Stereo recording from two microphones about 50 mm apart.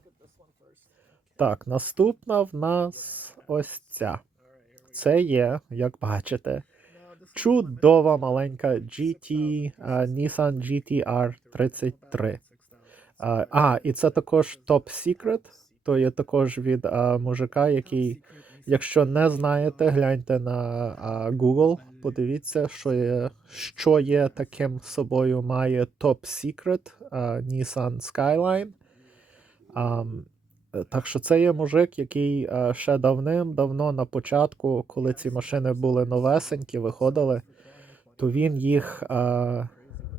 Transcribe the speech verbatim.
Так, наступна в нас ось ця. Це є, як бачите, чудова маленька джі ті, uh, Nissan джі ті ар тридцять три. Uh, а, і це також Top Secret, то є також від uh, мужика, який, якщо не знаєте, гляньте на uh, Google, подивіться, що є, що є таким собою має Top Secret uh, Nissan Skyline. Um, Так що це є мужик, який а, ще давним-давно на початку, коли ці машини були новесенькі, виходили, то він їх а,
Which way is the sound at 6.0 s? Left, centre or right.
Right.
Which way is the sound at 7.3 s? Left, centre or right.
Right.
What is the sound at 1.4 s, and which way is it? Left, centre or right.
Speech, right.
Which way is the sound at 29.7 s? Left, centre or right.
Right.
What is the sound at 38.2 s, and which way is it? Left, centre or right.
Speech, right.